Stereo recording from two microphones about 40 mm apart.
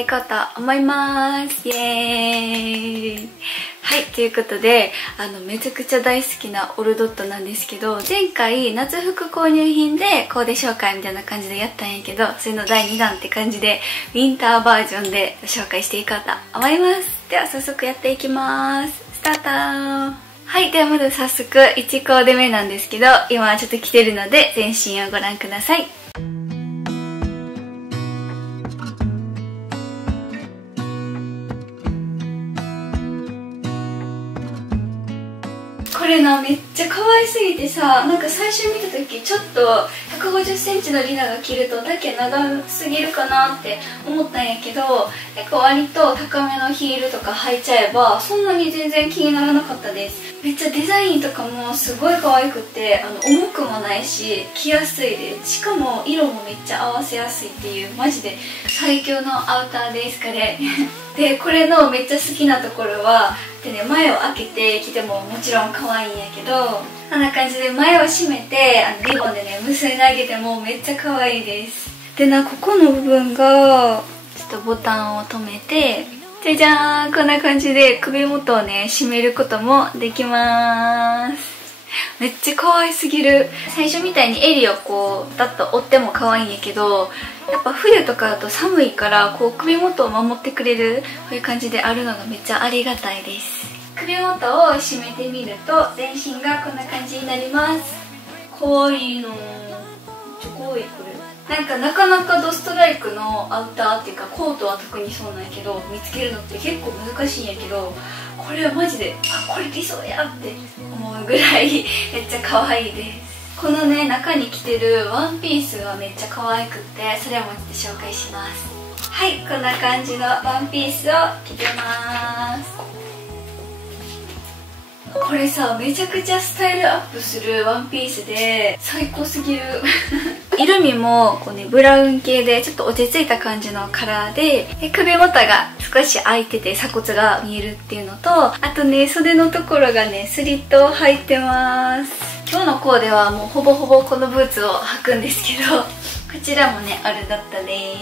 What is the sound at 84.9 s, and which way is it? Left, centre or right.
A woman's voice, centre.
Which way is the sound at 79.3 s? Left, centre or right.
Centre.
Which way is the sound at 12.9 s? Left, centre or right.
Centre.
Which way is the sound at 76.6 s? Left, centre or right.
Centre.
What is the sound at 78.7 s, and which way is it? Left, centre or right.
Speech, centre.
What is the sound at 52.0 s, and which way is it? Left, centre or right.
A woman's voice, centre.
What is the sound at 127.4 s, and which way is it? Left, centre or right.
Speech, centre.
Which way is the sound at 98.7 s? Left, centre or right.
Centre.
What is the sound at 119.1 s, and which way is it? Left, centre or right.
A woman's voice, centre.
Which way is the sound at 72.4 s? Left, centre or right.
Centre.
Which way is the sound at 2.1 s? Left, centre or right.
Centre.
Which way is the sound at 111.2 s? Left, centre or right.
Centre.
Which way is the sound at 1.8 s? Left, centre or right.
Left.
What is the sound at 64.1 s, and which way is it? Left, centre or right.
A woman's voice, centre.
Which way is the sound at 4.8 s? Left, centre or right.
Centre.